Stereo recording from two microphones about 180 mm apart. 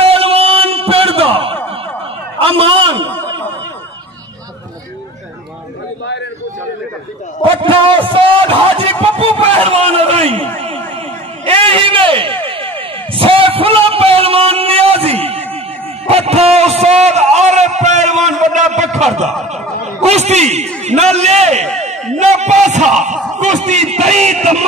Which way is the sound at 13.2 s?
30° right (ahead or behind).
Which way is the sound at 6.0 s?
70° left (ahead or behind).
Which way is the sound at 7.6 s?
30° right (ahead or behind).